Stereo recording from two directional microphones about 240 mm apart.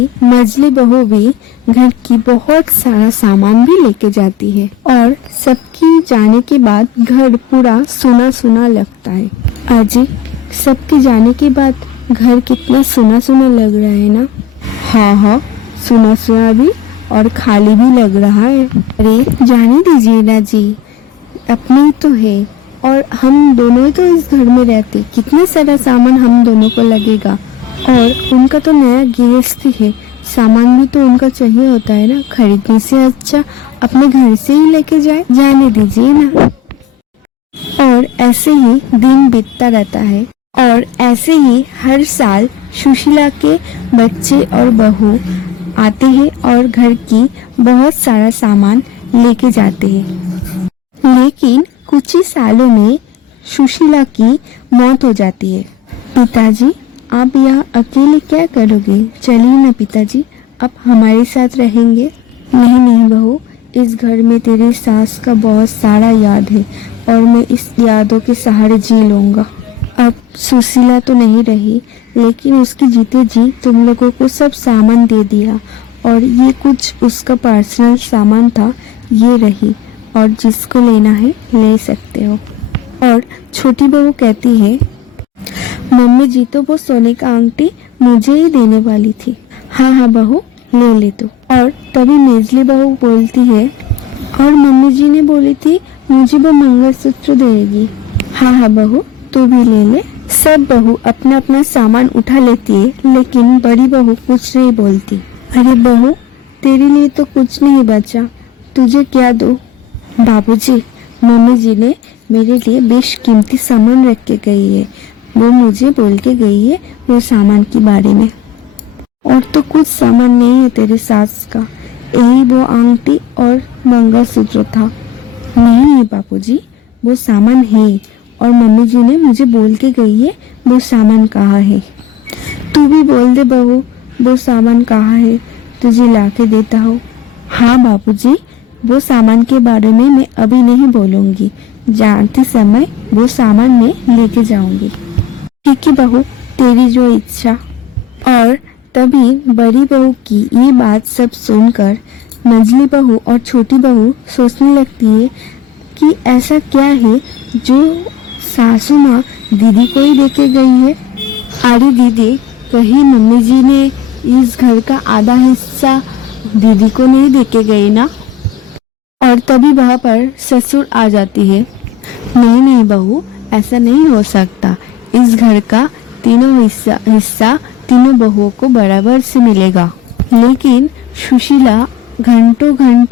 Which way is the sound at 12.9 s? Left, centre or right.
Left.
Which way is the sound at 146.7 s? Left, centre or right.
Left.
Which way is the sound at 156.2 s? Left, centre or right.
Left.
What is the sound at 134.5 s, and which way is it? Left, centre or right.
Speech, left.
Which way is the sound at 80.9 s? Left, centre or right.
Left.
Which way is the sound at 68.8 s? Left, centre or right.
Left.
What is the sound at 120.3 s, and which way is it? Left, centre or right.
Speech, left.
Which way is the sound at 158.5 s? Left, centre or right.
Left.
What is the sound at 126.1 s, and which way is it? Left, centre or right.
Speech, left.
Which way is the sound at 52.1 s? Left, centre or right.
Left.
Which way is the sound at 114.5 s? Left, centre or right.
Left.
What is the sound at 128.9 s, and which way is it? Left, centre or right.
Speech, left.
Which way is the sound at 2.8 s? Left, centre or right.
Left.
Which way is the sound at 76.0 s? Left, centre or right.
Left.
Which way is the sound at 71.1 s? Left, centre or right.
Left.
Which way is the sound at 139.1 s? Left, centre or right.
Left.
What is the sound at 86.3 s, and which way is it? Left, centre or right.
A woman's voice, left.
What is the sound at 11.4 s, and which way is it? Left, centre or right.
A woman's voice, left.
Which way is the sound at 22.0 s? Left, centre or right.
Left.